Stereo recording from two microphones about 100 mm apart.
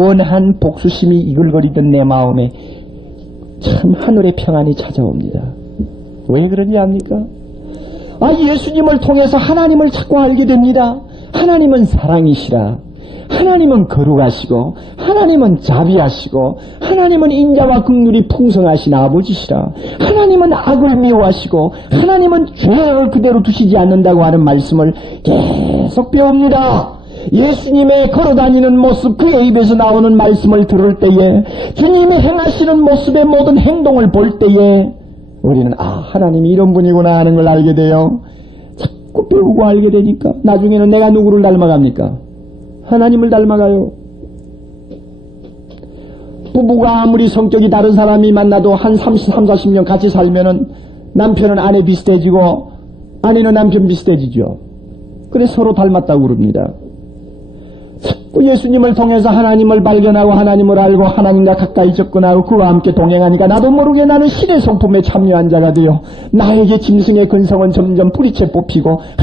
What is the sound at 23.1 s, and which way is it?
A woman's voice, 60° right (ahead or behind).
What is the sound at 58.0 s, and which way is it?
A man's voice, 55° right (ahead or behind).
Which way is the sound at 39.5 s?
55° right (ahead or behind).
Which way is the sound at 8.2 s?
60° right (ahead or behind).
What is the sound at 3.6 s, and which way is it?
Speech, 55° right (ahead or behind).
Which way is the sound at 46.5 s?
55° right (ahead or behind).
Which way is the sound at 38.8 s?
60° right (ahead or behind).